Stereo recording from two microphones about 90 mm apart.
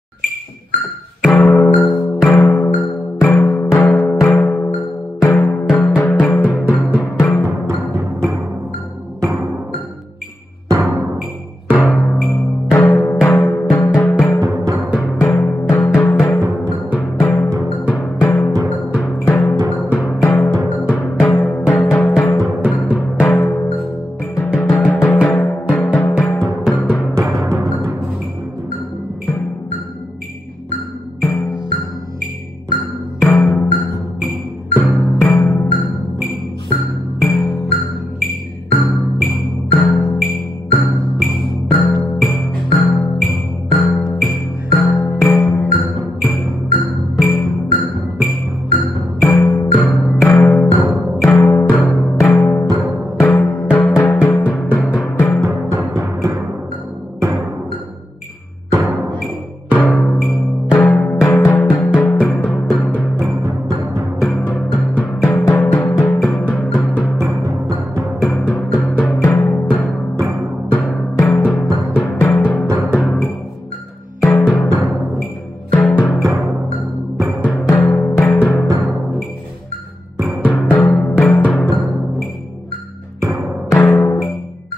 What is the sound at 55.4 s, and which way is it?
Timpani, 35° right (ahead or behind).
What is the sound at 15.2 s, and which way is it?
Timpani, 20° left (ahead or behind).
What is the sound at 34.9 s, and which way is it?
Music, 20° left (ahead or behind).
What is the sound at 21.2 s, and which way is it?
Timpani, 20° left (ahead or behind).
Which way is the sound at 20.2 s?
20° left (ahead or behind).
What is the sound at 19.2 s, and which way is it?
Timpani, 25° left (ahead or behind).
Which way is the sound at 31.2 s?
25° left (ahead or behind).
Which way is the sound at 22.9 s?
20° left (ahead or behind).